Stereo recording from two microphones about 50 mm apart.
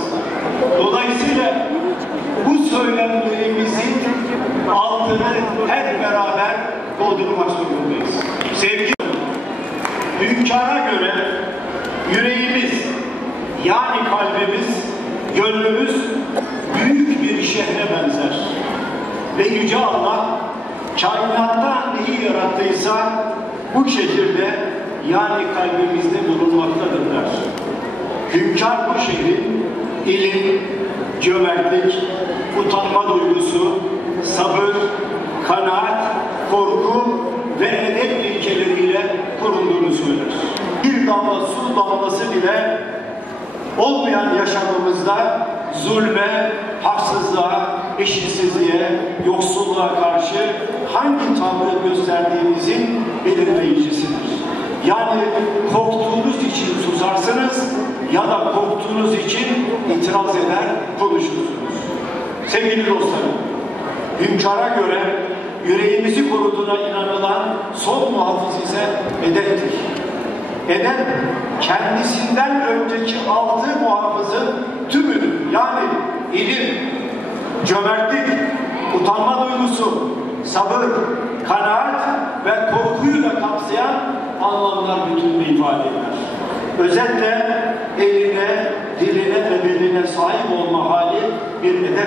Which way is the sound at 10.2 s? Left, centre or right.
Right.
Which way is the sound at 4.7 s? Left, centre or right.
Right.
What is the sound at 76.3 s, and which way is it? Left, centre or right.
A man's voice, right.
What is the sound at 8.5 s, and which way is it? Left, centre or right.
Basketball bounce, right.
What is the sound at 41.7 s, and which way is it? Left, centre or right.
A man's voice, right.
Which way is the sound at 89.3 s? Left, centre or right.
Right.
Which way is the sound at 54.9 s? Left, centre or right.
Right.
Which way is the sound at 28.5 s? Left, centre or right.
Right.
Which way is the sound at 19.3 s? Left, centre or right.
Right.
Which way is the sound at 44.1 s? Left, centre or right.
Right.